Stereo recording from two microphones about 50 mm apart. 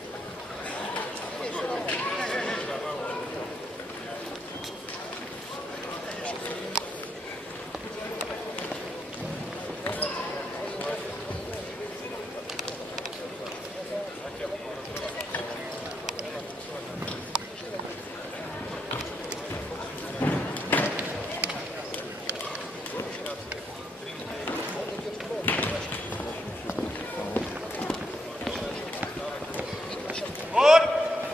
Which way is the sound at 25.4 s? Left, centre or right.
Left.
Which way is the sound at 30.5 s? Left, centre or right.
Centre.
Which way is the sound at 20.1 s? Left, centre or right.
Left.